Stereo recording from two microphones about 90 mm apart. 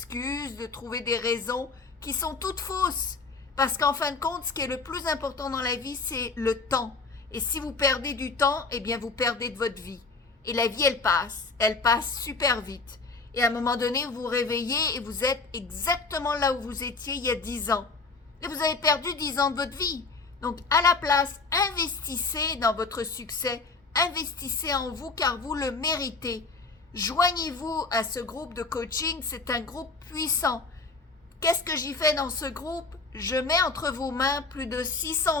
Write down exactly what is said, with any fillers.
excuses, de trouver des raisons qui sont toutes fausses. Parce qu'en fin de compte, ce qui est le plus important dans la vie, c'est le temps. Et si vous perdez du temps, eh bien vous perdez de votre vie. Et la vie, elle passe. Elle passe super vite. Et à un moment donné, vous vous réveillez et vous êtes exactement là où vous étiez il y a dix ans. Et vous avez perdu dix ans de votre vie. Donc, à la place, investissez dans votre succès. Investissez en vous car vous le méritez. Joignez-vous à ce groupe de coaching. C'est un groupe puissant. Qu'est-ce que j'y fais dans ce groupe? Je mets entre vos mains plus de six cents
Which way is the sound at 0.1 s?
40° left (ahead or behind).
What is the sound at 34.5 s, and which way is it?
A woman's voice, 30° left (ahead or behind).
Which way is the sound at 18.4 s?
45° left (ahead or behind).